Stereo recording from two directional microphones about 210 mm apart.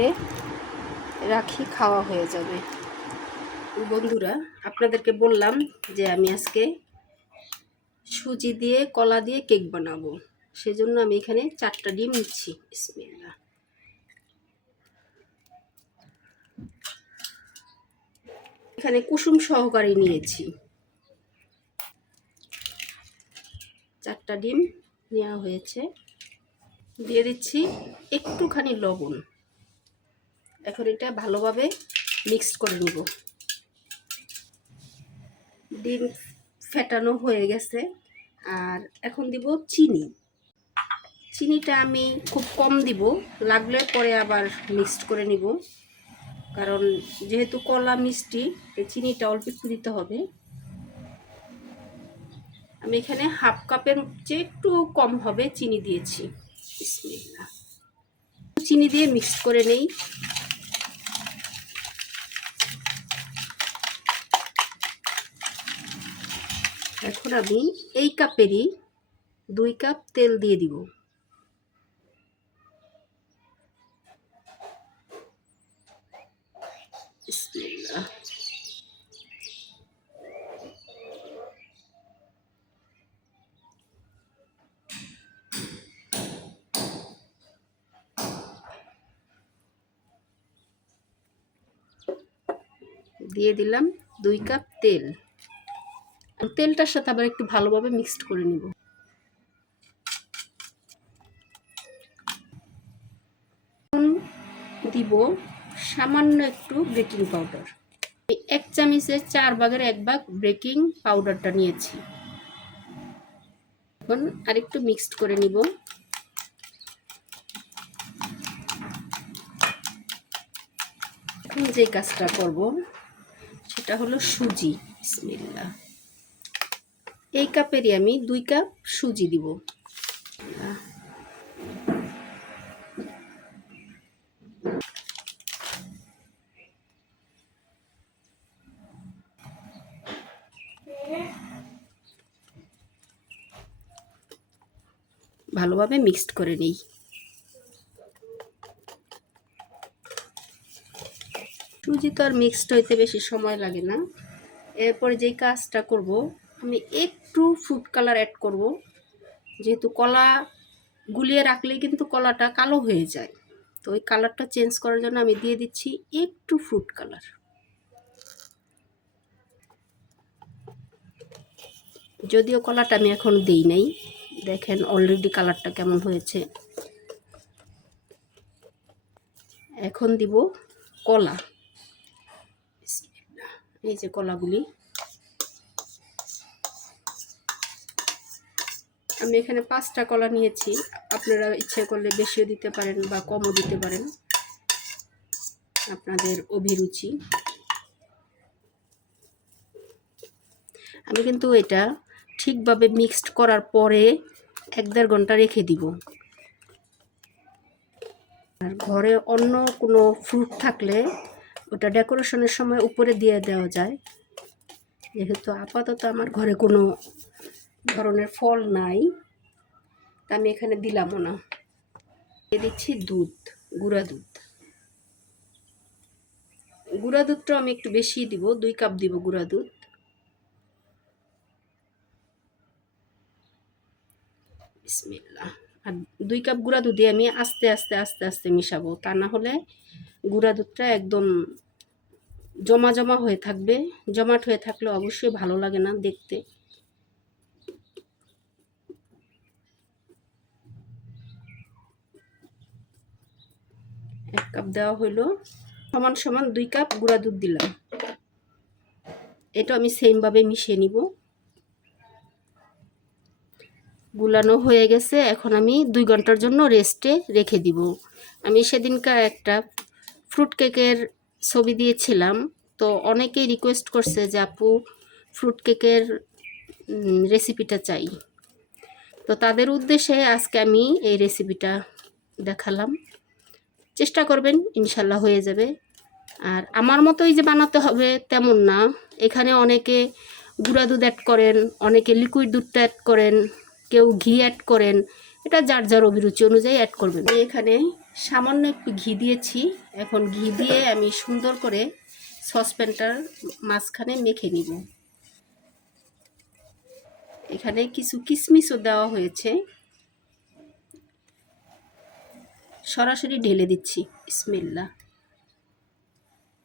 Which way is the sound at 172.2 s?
50° left (ahead or behind).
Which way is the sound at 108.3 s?
50° left (ahead or behind).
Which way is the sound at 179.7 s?
50° left (ahead or behind).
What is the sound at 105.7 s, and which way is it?
A woman's voice, 50° left (ahead or behind).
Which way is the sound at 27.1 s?
55° left (ahead or behind).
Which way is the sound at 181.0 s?
55° left (ahead or behind).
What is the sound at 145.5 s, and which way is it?
A woman's voice, 50° left (ahead or behind).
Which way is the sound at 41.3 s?
50° left (ahead or behind).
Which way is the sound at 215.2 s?
55° left (ahead or behind).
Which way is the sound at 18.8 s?
50° left (ahead or behind).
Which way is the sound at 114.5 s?
50° left (ahead or behind).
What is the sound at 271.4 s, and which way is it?
A woman's voice, 55° left (ahead or behind).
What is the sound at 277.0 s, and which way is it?
A woman's voice, 55° left (ahead or behind).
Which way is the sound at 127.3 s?
50° left (ahead or behind).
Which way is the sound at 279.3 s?
55° left (ahead or behind).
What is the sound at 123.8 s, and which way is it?
Speech, 50° left (ahead or behind).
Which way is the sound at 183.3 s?
50° left (ahead or behind).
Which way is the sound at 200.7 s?
50° left (ahead or behind).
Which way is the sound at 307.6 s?
55° left (ahead or behind).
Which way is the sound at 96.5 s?
50° left (ahead or behind).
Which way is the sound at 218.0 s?
50° left (ahead or behind).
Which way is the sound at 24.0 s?
55° left (ahead or behind).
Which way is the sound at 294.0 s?
55° left (ahead or behind).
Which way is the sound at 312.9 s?
55° left (ahead or behind).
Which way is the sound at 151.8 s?
55° left (ahead or behind).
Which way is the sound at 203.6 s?
55° left (ahead or behind).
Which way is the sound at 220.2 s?
50° left (ahead or behind).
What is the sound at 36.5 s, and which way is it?
A woman's voice, 55° left (ahead or behind).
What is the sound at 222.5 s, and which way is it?
Speech, 50° left (ahead or behind).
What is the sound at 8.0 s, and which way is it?
Speech, 55° left (ahead or behind).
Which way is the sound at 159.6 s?
50° left (ahead or behind).